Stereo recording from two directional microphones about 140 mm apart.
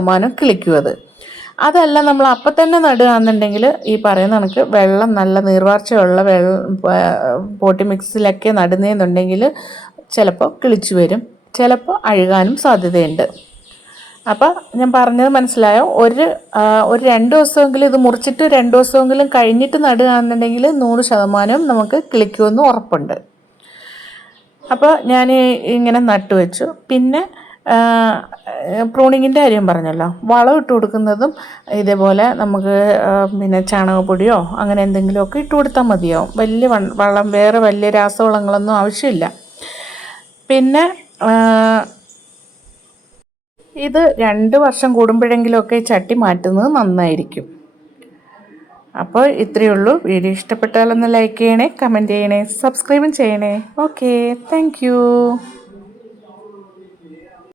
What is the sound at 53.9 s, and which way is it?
Speech, 90° right.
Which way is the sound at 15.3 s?
5° left (ahead or behind).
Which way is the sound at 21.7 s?
30° left (ahead or behind).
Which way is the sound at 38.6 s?
25° left (ahead or behind).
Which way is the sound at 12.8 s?
30° left (ahead or behind).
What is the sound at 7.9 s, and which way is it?
A woman's voice, 30° left (ahead or behind).